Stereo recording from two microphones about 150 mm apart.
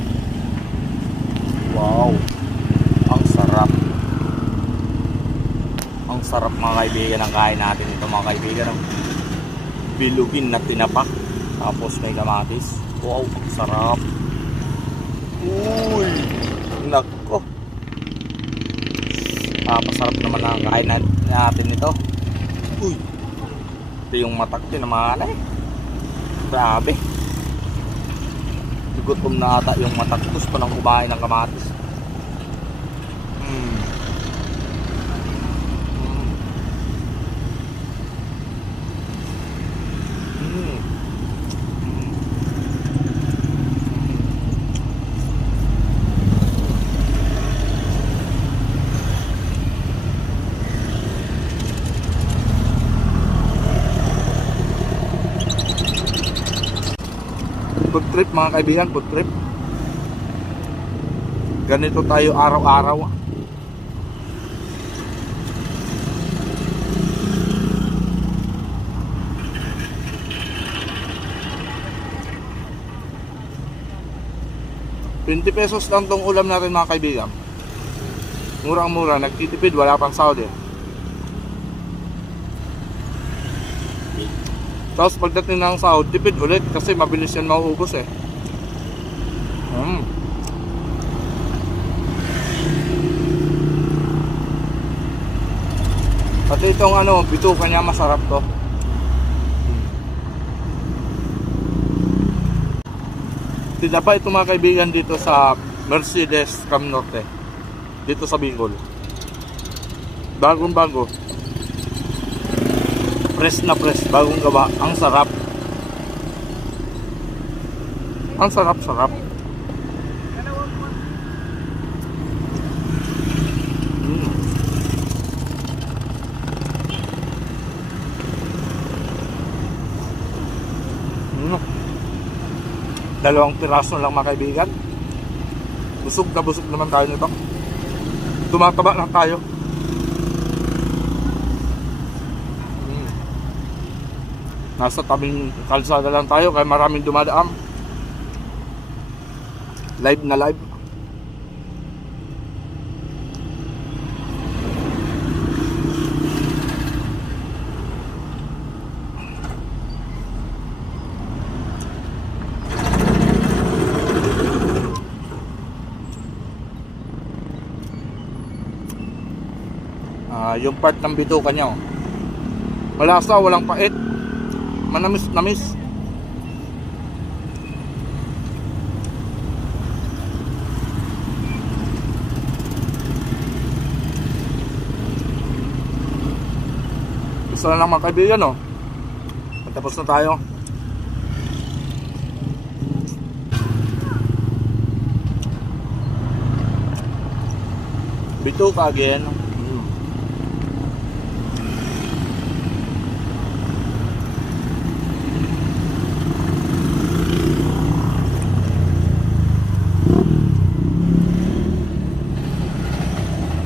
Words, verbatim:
Wow, ang sarap. Ang sarap mga kaibigan ng kain natin ito mga kaibigan. Bilugin na tinapak. Tapos may kamatis. Wow, ang sarap. Uy, nako. Napasarap naman ang kain natin ito. Uy, ito yung matak din ng mga anay. Grabe. Gutom na ata yung matak. Gusto nang kumain ng kamatis. Hmm. Hmm. Hmm. Food trip mga kaibigan, food trip. Ganito tayo araw-araw. twenty pesos lang tong ulam natin mga kaibigan. Murang-mura, nagtitipid, wala pang sahod eh. Tapos pagdating ng sahod, tipid ulit kasi mabilis yan mauubos eh. Mm. Pati itong ano, bituka niya masarap to. Tinapa ito mga kaibigan dito sa Mercedes Cam Norte. Dito sa Bicol. Bagong bago. Press na press, bagong gawa. Ang sarap. Ang sarap-sarap. Mm. Mm. Dalawang piraso lang mga kaibigan. Busog na busog naman tayo nito. Tumataba lang tayo. Nasa tabing kalsada lang tayo kaya maraming dumadaan. Live na live. Uh, yung part ng bituka niya, oh. Malasa, walang pait. Manamis-namis. Gusto na lang mga kaibigan, no? Patapos na tayo. Bituka again.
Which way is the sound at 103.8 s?
15° left (ahead or behind).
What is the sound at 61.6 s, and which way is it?
Speech, 15° left (ahead or behind).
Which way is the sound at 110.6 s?
Centre (ahead or behind).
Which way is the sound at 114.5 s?
10° left (ahead or behind).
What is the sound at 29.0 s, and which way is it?
Speech, 15° left (ahead or behind).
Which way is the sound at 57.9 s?
15° left (ahead or behind).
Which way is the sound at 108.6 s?
5° left (ahead or behind).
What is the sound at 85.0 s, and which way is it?
Speech, 10° left (ahead or behind).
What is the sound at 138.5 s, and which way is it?
Speech, 10° left (ahead or behind).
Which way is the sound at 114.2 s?
Centre (ahead or behind).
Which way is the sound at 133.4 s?
15° left (ahead or behind).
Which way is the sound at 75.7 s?
10° left (ahead or behind).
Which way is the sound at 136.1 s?
15° left (ahead or behind).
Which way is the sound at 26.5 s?
20° left (ahead or behind).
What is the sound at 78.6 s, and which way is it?
Speech, 5° left (ahead or behind).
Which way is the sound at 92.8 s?
Centre (ahead or behind).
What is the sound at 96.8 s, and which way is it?
Speech, 15° left (ahead or behind).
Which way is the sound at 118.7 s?
10° left (ahead or behind).